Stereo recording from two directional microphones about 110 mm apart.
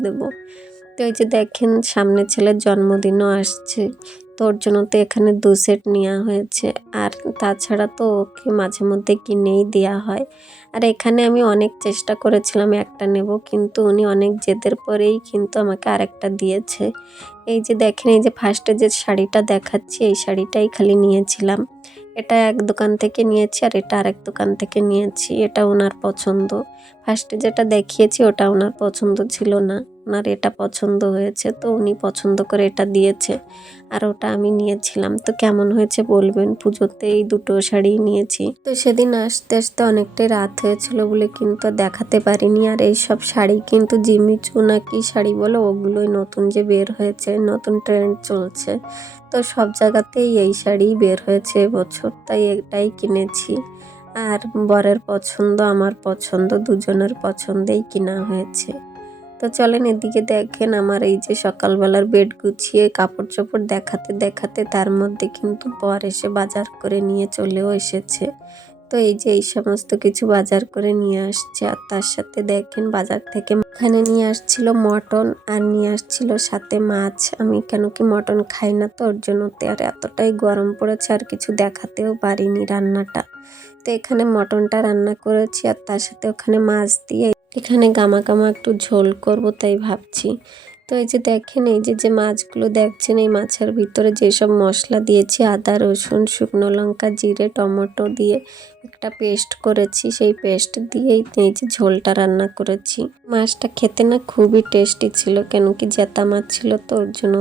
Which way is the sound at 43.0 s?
25° right (ahead or behind).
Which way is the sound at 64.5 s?
30° right (ahead or behind).